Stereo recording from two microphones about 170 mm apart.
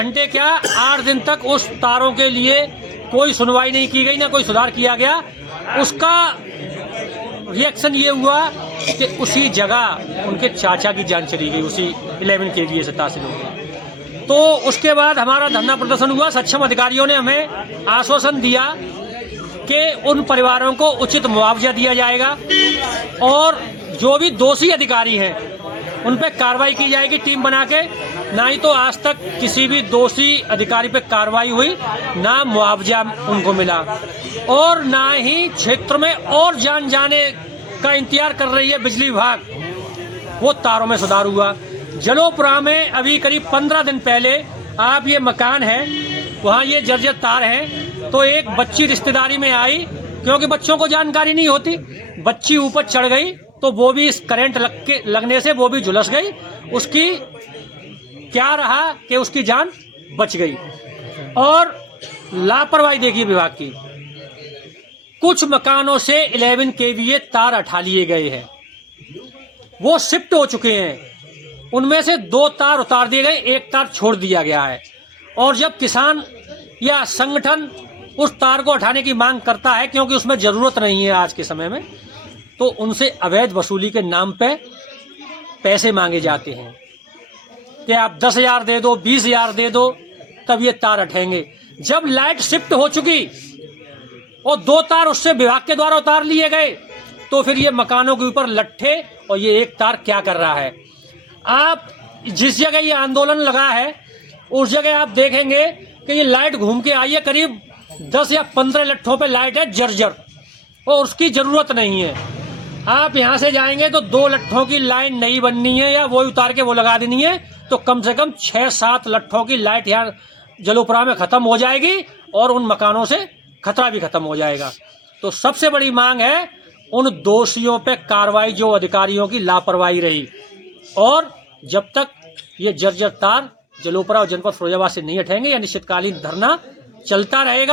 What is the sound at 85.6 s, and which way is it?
Speech, 25° right (ahead or behind).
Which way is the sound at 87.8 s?
25° right (ahead or behind).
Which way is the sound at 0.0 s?
25° right (ahead or behind).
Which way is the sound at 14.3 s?
25° right (ahead or behind).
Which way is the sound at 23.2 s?
30° right (ahead or behind).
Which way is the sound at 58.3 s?
30° right (ahead or behind).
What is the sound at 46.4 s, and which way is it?
Speech, 30° right (ahead or behind).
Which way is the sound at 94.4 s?
30° right (ahead or behind).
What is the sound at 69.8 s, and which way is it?
Speech, 20° right (ahead or behind).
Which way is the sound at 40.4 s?
25° right (ahead or behind).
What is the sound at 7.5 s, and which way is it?
A man's voice, 25° right (ahead or behind).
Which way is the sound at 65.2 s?
30° right (ahead or behind).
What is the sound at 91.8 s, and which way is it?
A man's voice, 25° right (ahead or behind).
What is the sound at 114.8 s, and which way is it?
Speech, 25° right (ahead or behind).